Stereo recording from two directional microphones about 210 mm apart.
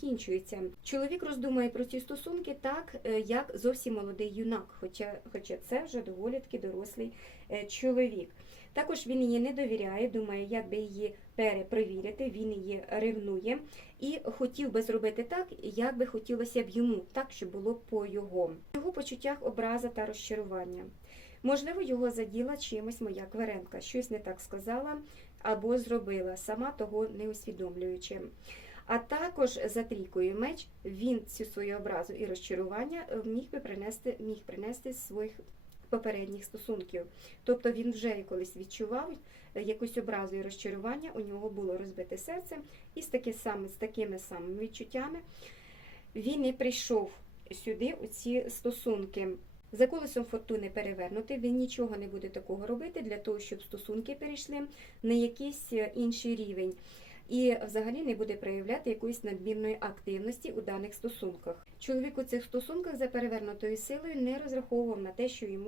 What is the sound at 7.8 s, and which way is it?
Speech, 25° right (ahead or behind).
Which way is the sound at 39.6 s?
25° right (ahead or behind).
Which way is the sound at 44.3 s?
25° right (ahead or behind).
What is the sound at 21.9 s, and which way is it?
A woman's voice, 25° right (ahead or behind).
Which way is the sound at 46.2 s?
25° right (ahead or behind).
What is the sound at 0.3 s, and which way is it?
Speech, 25° right (ahead or behind).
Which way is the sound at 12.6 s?
25° right (ahead or behind).